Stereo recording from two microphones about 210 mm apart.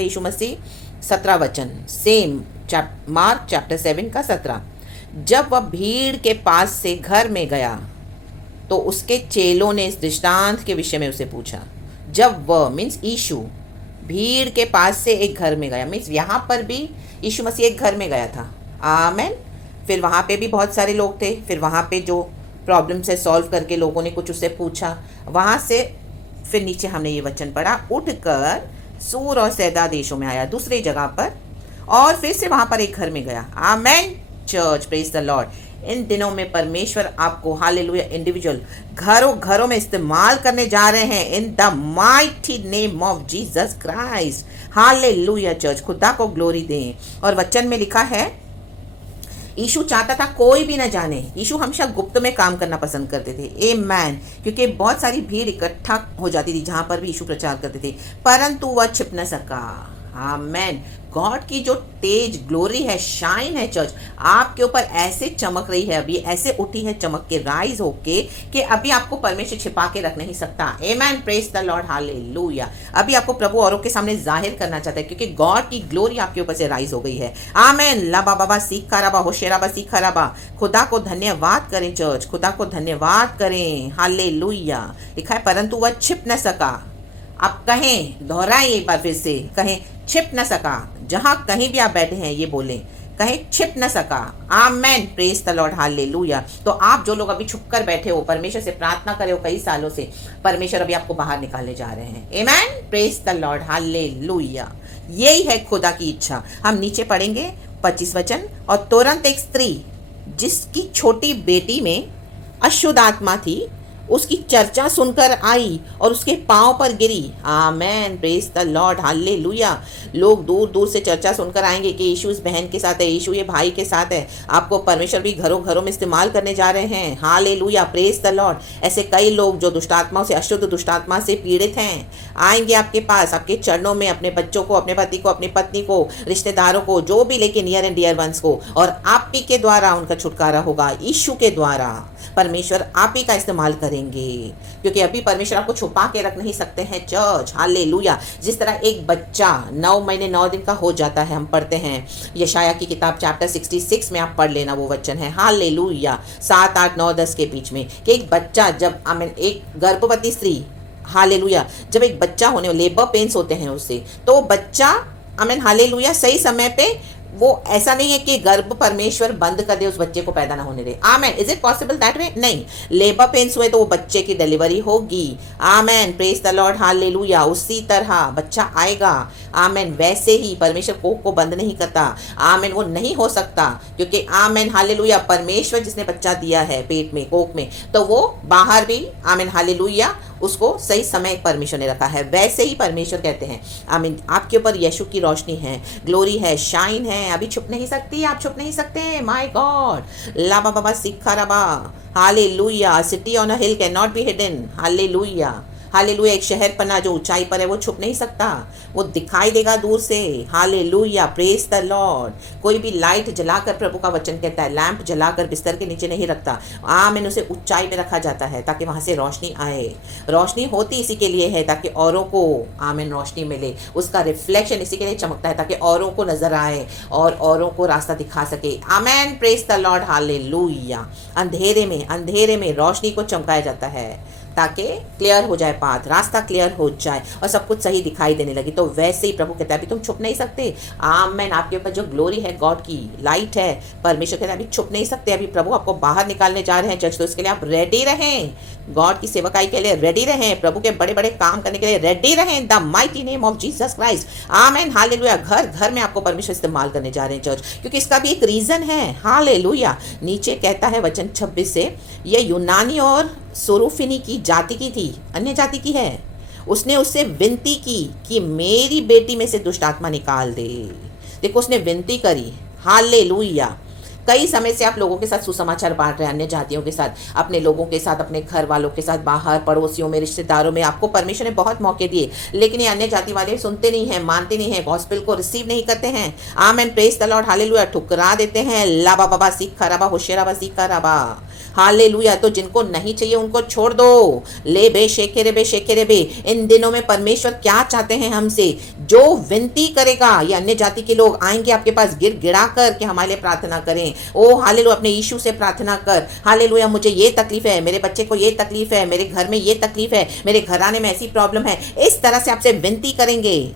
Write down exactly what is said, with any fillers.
यीशु मसीह, सत्रह वचन, same chap mark chapter seven का सत्रह। जब वह भीड़ के पास से घर में गया तो उसके चेलों ने इस दृष्टांत के विषय में उसे पूछा। जब वह मीन्स यीशु भीड़ के पास से एक घर में गया, मीन्स यहाँ पर भी यीशु मसीह एक घर में गया था, आमेन। फिर वहाँ पे भी बहुत सारे लोग थे, फिर वहाँ पे जो प्रॉब्लम से सॉल्व करके लोगों ने कुछ उससे पूछा, वहाँ से फिर नीचे हमने ये वचन पढ़ा, उठकर सूर और सैदा देशों में आया, दूसरी जगह पर, और फिर से वहाँ पर एक घर में गया। आमेन चर्च, प्रेज द लॉर्ड। इन दिनों में परमेश्वर आपको हालेलुया इंडिविजुअल घरों घरों में इस्तेमाल करने जा रहे हैं in the mighty name of Jesus Christ. Hallelujah church, खुदा को ग्लोरी दें। और वचन में लिखा है यीशु चाहता था कोई भी ना जाने। यीशु हमेशा गुप्त में काम करना पसंद करते थे, आमेन, क्योंकि बहुत सारी भीड़ इकट्ठा हो जाती थी जहाँ पर भी यीशु प्रचार करते थे, परंतु वह छिप न सका। आमेन। गॉड की जो तेज ग्लोरी है, शाइन है चर्च, आपके ऊपर ऐसे चमक रही है, अभी ऐसे उठी है चमक के, राइज होके कि अभी आपको परमेश्वर छिपा के रख नहीं सकता। आमेन, प्रेज द लॉर्ड, हालेलुया। अभी आपको प्रभु औरों के सामने जाहिर करना चाहता है, क्योंकि गॉड की ग्लोरी आपके ऊपर से राइज हो गई है। आमेन। लबा बाबा सीखा रबा होशेराबा सीखा रबा। खुदा को धन्यवाद करें चर्च, खुदा को धन्यवाद करें, हालेलुया। लिखा है परंतु वह छिप न सका। आप कहें, दोहराएं एक बार फिर से, कहें छिप न सका। जहां कहीं भी आप बैठे हैं ये बोलें, कहें छिप न सका। आमेन, प्रेज द लॉर्ड, हालेलुया। तो आप जो लोग अभी छुप कर बैठे हो, परमेश्वर से प्रार्थना करे हो कई सालों से, परमेश्वर अभी आपको बाहर निकालने जा रहे हैं। आमेन, प्रेज द लॉर्ड, हालेलुया। यही है खुदा की इच्छा। हम नीचे पढ़ेंगे पच्चीस वचन। और तुरंत एक स्त्री जिसकी छोटी बेटी में अशुद्ध आत्मा थी उसकी चर्चा सुनकर आई और उसके पांव पर गिरी। आमेन, प्रेज द लॉर्ड, हालेलुया। लोग दूर दूर से चर्चा सुनकर आएंगे कि यीशु इस बहन के साथ है, यीशु ये भाई के साथ है। आपको परमेश्वर भी घरों घरों में इस्तेमाल करने जा रहे हैं। Hallelujah, praise the Lord. ऐसे कई लोग जो दुष्टात्माओं से, अशुद्ध दुष्टात्मा से पीड़ित हैं, आएंगे आपके पास, आपके चरणों में, अपने बच्चों को, अपने पति को, अपनी पत्नी को, रिश्तेदारों को, जो भी, लेकिन नियर एंड डियर वंस को, और आप ही के द्वारा उनका छुटकारा होगा। यीशु के द्वारा परमेश्वर आप ही का इस्तेमाल करेंगे, क्योंकि अभी परमेश्वर आपको छुपा के रख नहीं सकते हैं चर्च। हालेलुया। जिस तरह एक बच्चा नौ महीने नौ दिन का हो जाता है, हम पढ़ते हैं यशाया की किताब चैप्टर छियासठ में, आप पढ़ लेना, वो वचन है, हालेलुया, सात आठ नौ दस के बीच में, कि एक बच्चा जब आई मीन एक गर्भवती स्त्री, हालेलुया, जब एक बच्चा होने, लेबर पेन्स होते हैं उससे, तो बच्चा आई मीन हालेलुया सही समय पे वो ऐसा नहीं है कि गर्भ परमेश्वर बंद कर दे, उस बच्चे को पैदा ना होने दे। आमेन। Is it possible that way? नहीं। लेबर पेन्स हुए तो वो बच्चे की डिलीवरी होगी। आमेन। Praise the Lord, hallelujah. उसी तरह बच्चा आएगा। आमेन। वैसे ही परमेश्वर कोख को बंद नहीं करता। आमेन। वो नहीं हो सकता क्योंकि आमेन हालेलुया परमेश्वर जिसने बच्चा दिया है पेट में, कोख में, तो वो बाहर भी आमेन हालेलुया उसको सही समय परमेश्वर ने रखा है। वैसे ही परमेश्वर कहते हैं आमीन आपके ऊपर यीशु की रोशनी है, ग्लोरी है, शाइन है, अभी छुप नहीं सकती, आप छुप नहीं सकते। माय गॉड लाबा बाबा सिक्खा रबा hallelujah. City on a hill can not be hidden. Hallelujah hallelujah. एक शहर पना जो ऊंचाई पर है वो छुप नहीं सकता, वो दिखाई देगा दूर से। हालेलुया। Praise the Lord. कोई भी लाइट जलाकर, प्रभु का वचन कहता है, लैंप जलाकर बिस्तर के नीचे नहीं रखता। आमीन। उसे ऊंचाई पे रखा जाता है ताकि वहां से रोशनी आए। रोशनी होती इसी के लिए है ताकि औरों को आमीन रोशनी मिले। उसका रिफ्लेक्शन इसी के लिए चमकता है ताकि औरों को नजर आए और औरों को रास्ता दिखा सके। आमीन। Praise the Lord. हालेलुया। अंधेरे में अंधेरे में रोशनी को चमकाया जाता है ताकि क्लियर हो जाए पाथ, रास्ता क्लियर हो जाए और सब कुछ सही दिखाई देने लगी। तो वैसे ही प्रभु कहता है अभी तुम छुप नहीं सकते। आमीन। आपके ऊपर जो ग्लोरी है, गॉड की लाइट है, परमेश्वर कहता है अभी छुप नहीं सकते, अभी प्रभु आपको बाहर निकालने जा रहे हैं चर्च। तो इसके लिए आप रेडी रहें, गॉड की सेवकाई के लिए रेडी रहें, प्रभु के बड़े बड़े काम करने के लिए रेडी रहें। The mighty name of Jesus Christ. आमीन हालेलुया। घर घर में आपको परमेश्वर इस्तेमाल करने जा रहे हैं चर्च, क्योंकि इसका भी एक रीजन है। हालेलुया। नीचे कहता है वचन छब्बीस से, ये यूनानी और सोरूफिनी की जाति की थी, अन्य जाति की है। उसने उससे विनती की कि मेरी बेटी में से दुष्ट आत्मा निकाल दे। देखो उसने विनती करी। हालेलुया। कई समय से आप लोगों के साथ सुसमाचार बांट रहे हैं, अन्य जातियों के साथ, अपने लोगों के साथ, अपने घर वालों के साथ, बाहर पड़ोसियों में, रिश्तेदारों में। आपको परमेश्वर ने बहुत मौके दिए, लेकिन ये अन्य जाति वाले सुनते नहीं हैं, मानते नहीं हैं, गॉस्पेल को रिसीव नहीं करते हैं। आमीन। Praise the Lord. हालेलुया। ठुकरा देते हैं। लाबा बाबा सीखा रबा होशियाराबा सीखा रबा। हालेलुया। तो जिनको नहीं चाहिए उनको छोड़ दो। ले बे शेखे रे बे शेखे रे बे। इन दिनों में परमेश्वर क्या चाहते हैं हमसे? जो विनती करेगा, ये अन्य जाति के लोग आएंगे आपके पास गिर गिड़ा कर कि हमारे लिए प्रार्थना करें। ओ हालेलुया। अपने यीशु से प्रार्थना कर। हालेलुया। मुझे ये तकलीफ है, मेरे बच्चे को ये तकलीफ है, मेरे घर में ये तकलीफ है, मेरे घराने में ऐसी प्रॉब्लम है। इस तरह से आपसे विनती करेंगे।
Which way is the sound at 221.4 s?
15° left (ahead or behind).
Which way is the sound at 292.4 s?
20° right (ahead or behind).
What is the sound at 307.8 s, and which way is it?
A woman's voice, 15° left (ahead or behind).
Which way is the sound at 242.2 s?
5° left (ahead or behind).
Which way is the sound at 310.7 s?
15° left (ahead or behind).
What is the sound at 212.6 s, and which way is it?
A woman's voice, 15° right (ahead or behind).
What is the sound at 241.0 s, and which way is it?
A woman's voice, 15° right (ahead or behind).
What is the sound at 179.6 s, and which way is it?
A woman's voice, 20° right (ahead or behind).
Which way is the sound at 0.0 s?
5° left (ahead or behind).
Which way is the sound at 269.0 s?
20° right (ahead or behind).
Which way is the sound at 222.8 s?
15° right (ahead or behind).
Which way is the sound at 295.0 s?
20° right (ahead or behind).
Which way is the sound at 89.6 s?
10° left (ahead or behind).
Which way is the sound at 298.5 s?
20° right (ahead or behind).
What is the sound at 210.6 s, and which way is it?
A woman's voice, 15° left (ahead or behind).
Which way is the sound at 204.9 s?
15° right (ahead or behind).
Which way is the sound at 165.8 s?
15° right (ahead or behind).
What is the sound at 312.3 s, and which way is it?
Speech, 20° right (ahead or behind).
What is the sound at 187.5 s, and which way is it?
A woman's voice, 15° right (ahead or behind).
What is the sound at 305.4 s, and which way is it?
A woman's voice, 15° left (ahead or behind).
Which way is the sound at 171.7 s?
25° right (ahead or behind).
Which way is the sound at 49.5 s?
5° left (ahead or behind).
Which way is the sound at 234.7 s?
15° right (ahead or behind).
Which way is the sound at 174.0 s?
20° right (ahead or behind).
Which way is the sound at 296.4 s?
15° left (ahead or behind).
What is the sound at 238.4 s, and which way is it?
Speech, 15° left (ahead or behind).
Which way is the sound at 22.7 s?
5° left (ahead or behind).